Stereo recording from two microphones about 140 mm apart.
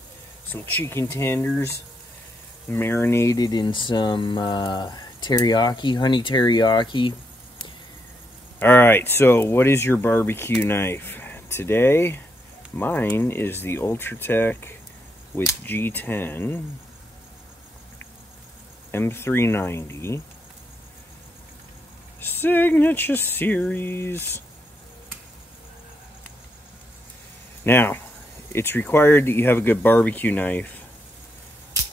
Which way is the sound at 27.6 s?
15° left (ahead or behind).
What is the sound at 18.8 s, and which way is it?
Speech, 15° left (ahead or behind).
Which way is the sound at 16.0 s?
15° left (ahead or behind).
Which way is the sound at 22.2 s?
15° left (ahead or behind).